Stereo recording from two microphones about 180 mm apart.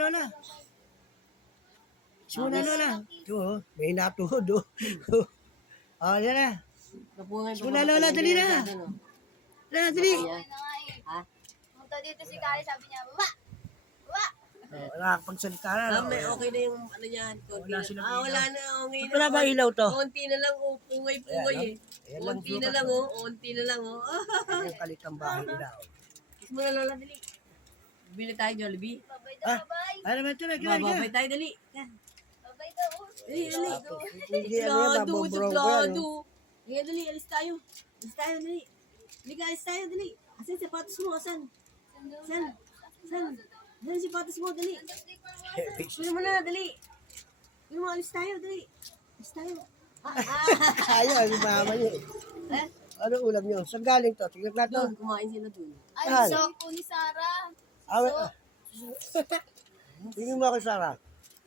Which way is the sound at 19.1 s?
10° left (ahead or behind).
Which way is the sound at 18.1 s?
50° right (ahead or behind).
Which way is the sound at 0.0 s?
40° left (ahead or behind).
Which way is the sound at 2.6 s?
45° left (ahead or behind).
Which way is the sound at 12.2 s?
15° left (ahead or behind).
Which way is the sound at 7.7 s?
50° left (ahead or behind).